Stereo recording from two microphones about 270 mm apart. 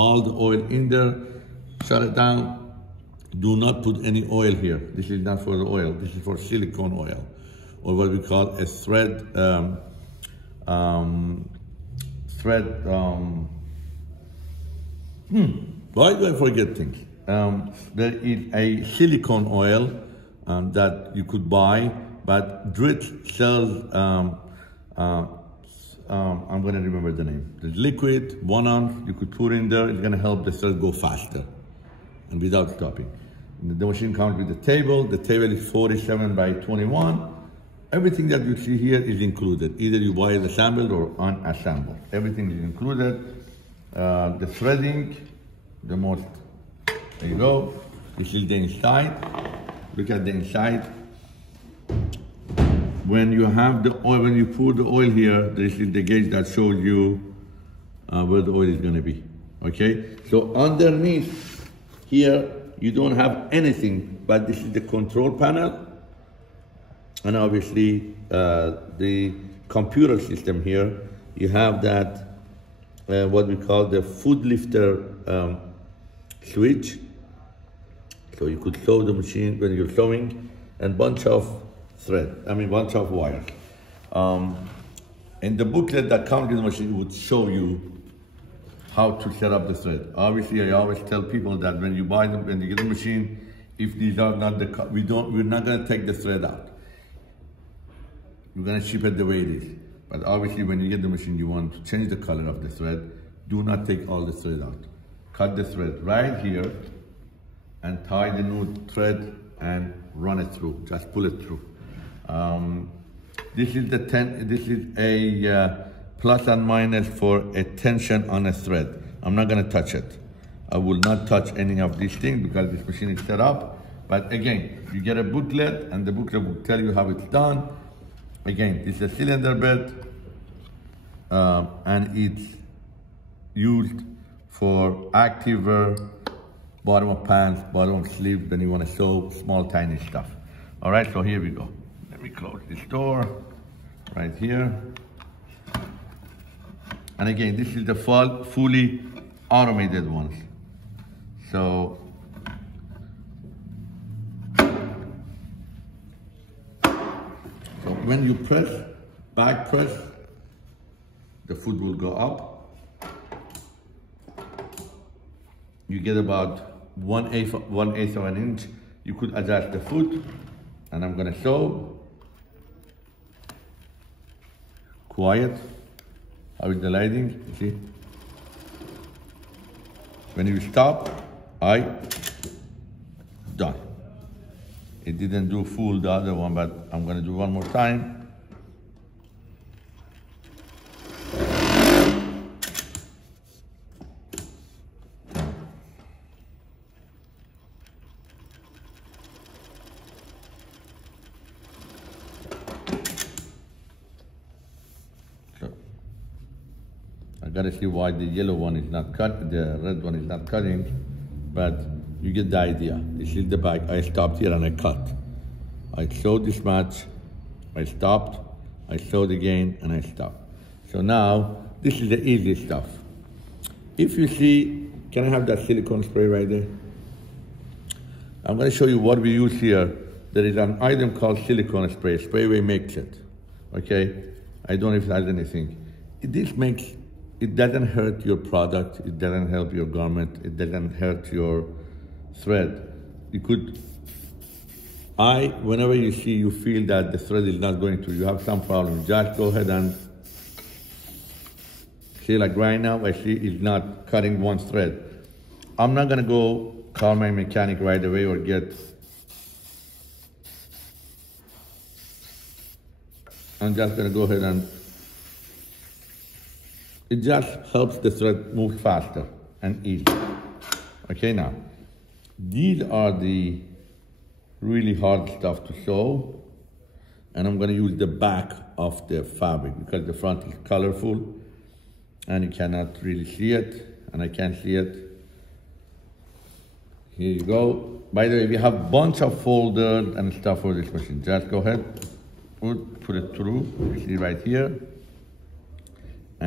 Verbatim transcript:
all the oil in there, shut it down. Do not put any oil here. This is not for the oil, this is for silicone oil, or what we call a thread, um, um, thread, um, hmm, why do I forget things? Um, there is a silicone oil um, that you could buy, but Dritz sells, um, uh, um, I'm gonna remember the name. The liquid, one ounce, you could put in there, it's gonna help the cells go faster and without stopping. And the machine comes with the table. The table is forty-seven by twenty-one. Everything that you see here is included. Either you buy it assembled or unassembled. Everything is included. Uh, the threading, the most, there you go. This is the inside. Look at the inside. When you have the oil, when you pour the oil here, this is the gauge that shows you uh, where the oil is gonna be, okay? So underneath here, you don't have anything, but this is the control panel. And obviously uh, the computer system here, you have that, uh, what we call the foot lifter um, switch. So you could sew the machine when you're sewing, and bunch of thread, I mean bunch of wires. Um, in the booklet that comes with the machine, it would show you how to set up the thread. Obviously, I always tell people that when you buy them, when you get the machine, if these are not the, we don't, we're not gonna take the thread out. We're gonna ship it the way it is. But obviously, when you get the machine, you want to change the color of the thread. Do not take all the thread out. Cut the thread right here and tie the new thread and run it through. Just pull it through. Um, this is the ten. This is a uh, plus and minus for a tension on a thread. I'm not gonna touch it. I will not touch any of these things because this machine is set up. But again, you get a booklet, and the booklet will tell you how it's done. Again, it's a cylinder bed, um, and it's used for active wear, bottom of pants, bottom of sleeve, when you want to sew small, tiny stuff. All right, so here we go. Let me close this door right here. And again, this is the full, fully automated ones. So, so when you press, back press, the foot will go up. You get about one eighth, one eighth of an inch. You could adjust the foot, and I'm gonna sew. Quiet. How is the lighting? You see? When you stop, I done. It didn't do full the other one, but I'm gonna do one more time. I gotta see why the yellow one is not cut, the red one is not cutting, but you get the idea. This is the back. I stopped here and I cut. I sewed this match, I stopped, I sewed again, and I stopped. So now, this is the easy stuff. If you see, can I have that silicone spray right there? I'm gonna show you what we use here. There is an item called silicone spray. Sprayway makes it, okay? I don't know if it has anything. This makes, it doesn't hurt your product, it doesn't help your garment, it doesn't hurt your thread. You could, I, whenever you see, you feel that the thread is not going through, you have some problem, just go ahead and, see, like right now, I see it's not cutting one thread. I'm not gonna go call my mechanic right away or get, I'm just gonna go ahead and, it just helps the thread move faster and easier. Okay, now, these are the really hard stuff to sew, and I'm gonna use the back of the fabric because the front is colorful and you cannot really see it, and I can't see it. Here you go. By the way, we have a bunch of folders and stuff for this machine. Just go ahead, put, put it through, you see right here.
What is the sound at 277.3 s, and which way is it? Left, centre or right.
A man's voice, centre.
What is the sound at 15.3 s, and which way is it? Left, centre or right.
A man's voice, centre.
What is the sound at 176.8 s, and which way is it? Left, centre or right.
Speech, centre.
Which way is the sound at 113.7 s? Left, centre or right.
Centre.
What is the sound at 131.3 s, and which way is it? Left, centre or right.
A man's voice, centre.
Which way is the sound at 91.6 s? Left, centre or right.
Centre.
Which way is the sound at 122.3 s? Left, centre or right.
Centre.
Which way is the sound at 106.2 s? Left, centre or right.
Centre.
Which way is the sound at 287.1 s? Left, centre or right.
Centre.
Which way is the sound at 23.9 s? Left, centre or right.
Centre.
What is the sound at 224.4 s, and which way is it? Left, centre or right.
A man's voice, right.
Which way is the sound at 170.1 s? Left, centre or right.
Centre.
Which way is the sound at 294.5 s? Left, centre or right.
Centre.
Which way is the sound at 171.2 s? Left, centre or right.
Centre.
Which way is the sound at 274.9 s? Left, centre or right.
Centre.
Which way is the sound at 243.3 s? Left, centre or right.
Centre.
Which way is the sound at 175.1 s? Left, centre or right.
Centre.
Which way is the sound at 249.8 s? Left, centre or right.
Centre.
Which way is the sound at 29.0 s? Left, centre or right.
Centre.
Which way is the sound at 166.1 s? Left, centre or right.
Centre.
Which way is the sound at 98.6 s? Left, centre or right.
Centre.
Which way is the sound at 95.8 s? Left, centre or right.
Right.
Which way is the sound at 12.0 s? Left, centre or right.
Centre.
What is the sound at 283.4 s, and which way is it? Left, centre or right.
A man's voice, centre.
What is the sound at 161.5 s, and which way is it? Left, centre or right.
Speech, centre.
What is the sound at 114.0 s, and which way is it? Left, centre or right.
A man's voice, centre.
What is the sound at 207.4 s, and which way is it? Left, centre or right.
A man's voice, centre.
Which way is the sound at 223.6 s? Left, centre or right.
Centre.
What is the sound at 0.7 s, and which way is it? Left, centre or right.
A man's voice, centre.